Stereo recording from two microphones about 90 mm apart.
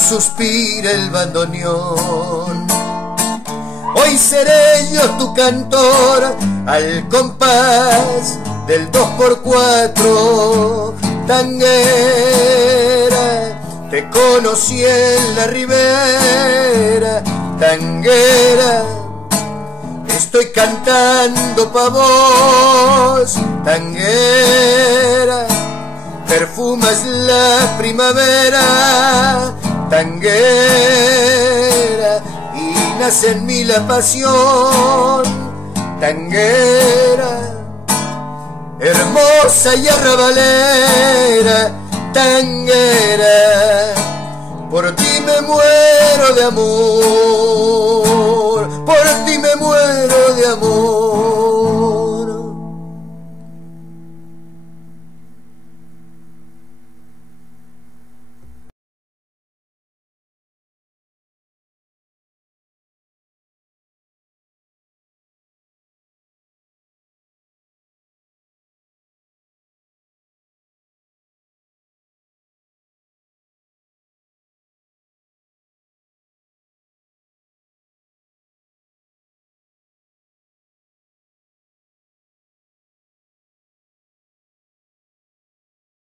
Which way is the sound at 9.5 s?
Centre (ahead or behind).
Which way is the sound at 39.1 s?
5° right (ahead or behind).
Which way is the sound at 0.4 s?
Centre (ahead or behind).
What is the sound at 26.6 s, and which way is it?
Music, centre (ahead or behind).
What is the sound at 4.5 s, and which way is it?
Music, centre (ahead or behind).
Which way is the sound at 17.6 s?
10° left (ahead or behind).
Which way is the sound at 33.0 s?
Centre (ahead or behind).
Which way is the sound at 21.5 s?
Centre (ahead or behind).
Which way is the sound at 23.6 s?
Centre (ahead or behind).